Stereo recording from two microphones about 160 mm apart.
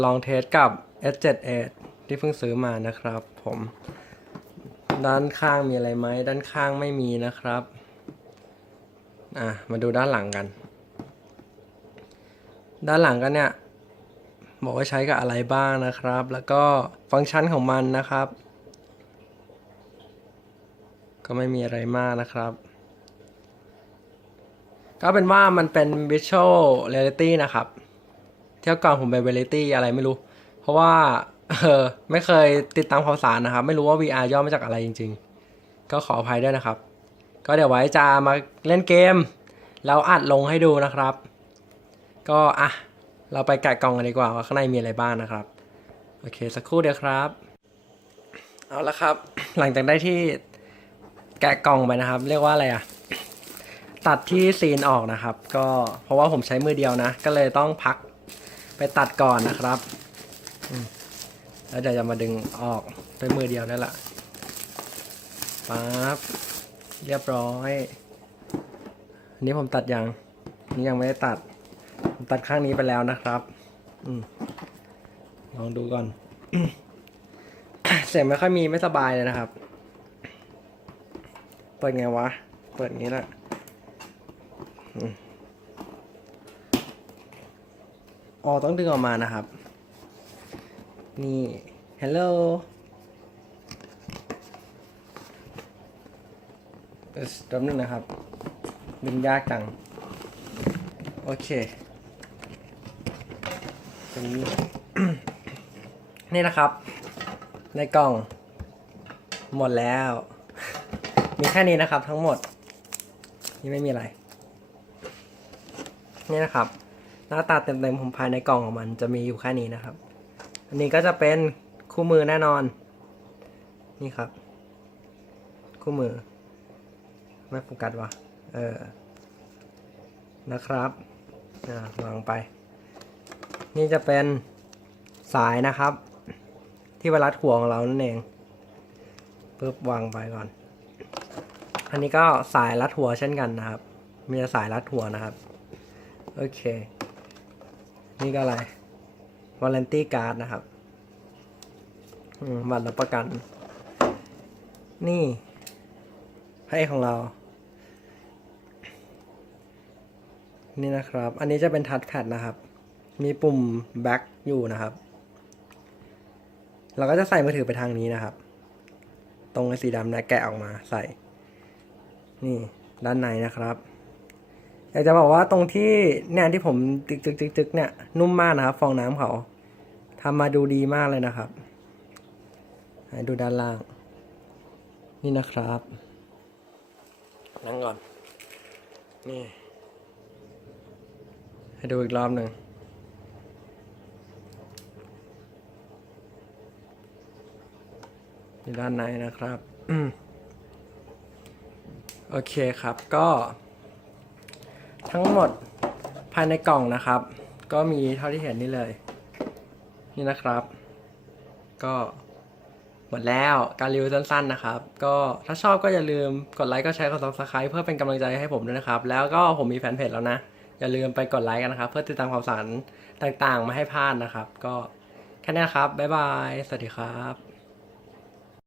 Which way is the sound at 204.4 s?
10° left (ahead or behind).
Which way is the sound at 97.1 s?
10° right (ahead or behind).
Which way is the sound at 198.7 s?
5° left (ahead or behind).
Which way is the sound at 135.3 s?
5° left (ahead or behind).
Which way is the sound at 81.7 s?
10° left (ahead or behind).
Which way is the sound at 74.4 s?
25° left (ahead or behind).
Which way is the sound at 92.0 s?
5° right (ahead or behind).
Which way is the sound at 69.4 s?
20° left (ahead or behind).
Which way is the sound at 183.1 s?
20° left (ahead or behind).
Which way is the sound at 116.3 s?
Centre (ahead or behind).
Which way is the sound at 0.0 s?
5° left (ahead or behind).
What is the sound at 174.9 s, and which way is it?
Speech, 15° left (ahead or behind).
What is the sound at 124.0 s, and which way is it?
Speech, centre (ahead or behind).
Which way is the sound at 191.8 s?
5° left (ahead or behind).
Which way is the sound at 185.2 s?
40° left (ahead or behind).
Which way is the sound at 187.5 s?
30° left (ahead or behind).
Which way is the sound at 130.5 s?
5° left (ahead or behind).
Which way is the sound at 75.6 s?
40° left (ahead or behind).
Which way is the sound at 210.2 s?
Centre (ahead or behind).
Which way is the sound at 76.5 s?
50° left (ahead or behind).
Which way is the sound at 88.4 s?
35° left (ahead or behind).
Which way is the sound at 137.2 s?
Centre (ahead or behind).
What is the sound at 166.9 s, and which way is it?
Speech, centre (ahead or behind).